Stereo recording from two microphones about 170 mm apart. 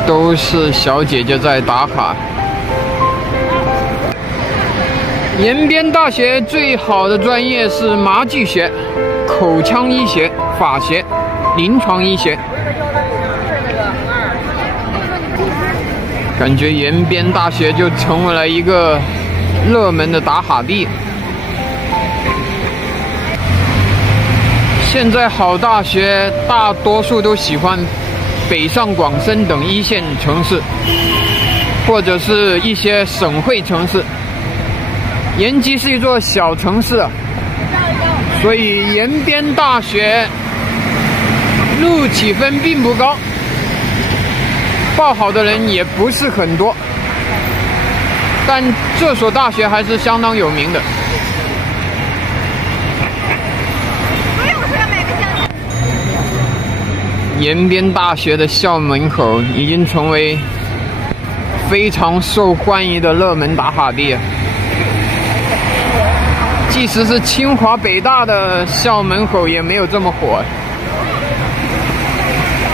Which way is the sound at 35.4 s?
5° left (ahead or behind).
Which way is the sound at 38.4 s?
10° left (ahead or behind).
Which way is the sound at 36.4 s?
15° left (ahead or behind).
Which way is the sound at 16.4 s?
5° right (ahead or behind).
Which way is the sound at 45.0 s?
Centre (ahead or behind).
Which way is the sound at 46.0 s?
15° left (ahead or behind).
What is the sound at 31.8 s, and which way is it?
Speech, 5° left (ahead or behind).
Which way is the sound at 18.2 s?
Centre (ahead or behind).